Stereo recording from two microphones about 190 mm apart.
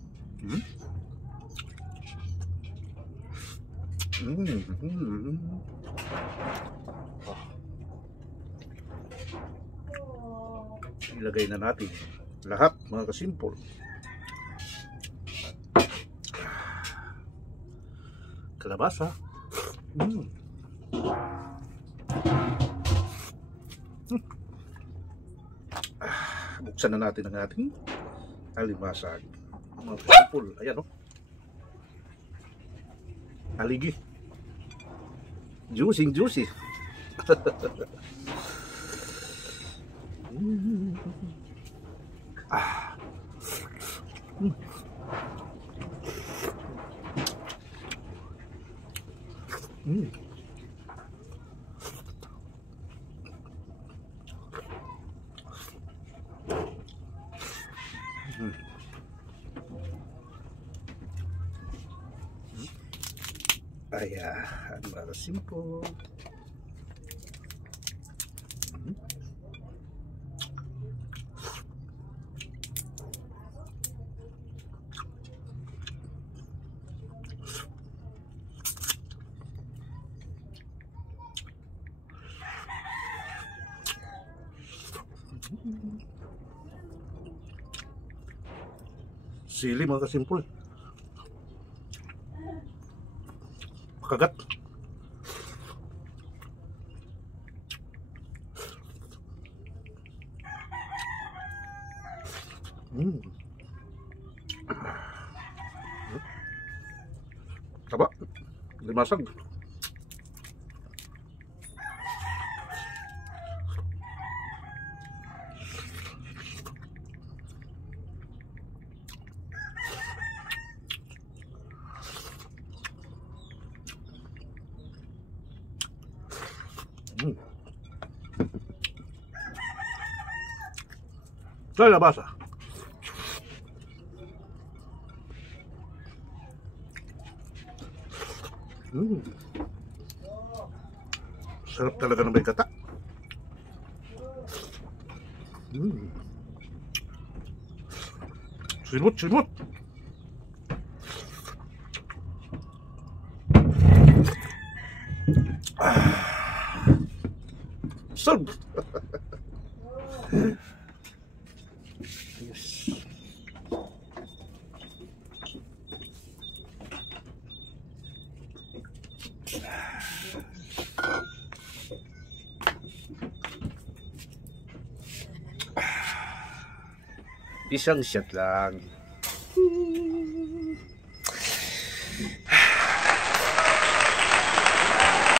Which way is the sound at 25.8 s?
5° right (ahead or behind).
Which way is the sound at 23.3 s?
10° right (ahead or behind).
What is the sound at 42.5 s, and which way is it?
Dog, 10° right (ahead or behind).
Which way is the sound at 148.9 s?
15° right (ahead or behind).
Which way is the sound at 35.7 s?
15° right (ahead or behind).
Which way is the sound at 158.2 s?
10° right (ahead or behind).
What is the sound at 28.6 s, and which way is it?
Speech, 10° right (ahead or behind).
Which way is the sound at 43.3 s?
15° right (ahead or behind).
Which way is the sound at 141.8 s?
10° right (ahead or behind).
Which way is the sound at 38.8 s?
10° right (ahead or behind).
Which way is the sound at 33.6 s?
15° right (ahead or behind).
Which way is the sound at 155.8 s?
15° right (ahead or behind).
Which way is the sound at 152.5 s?
45° right (ahead or behind).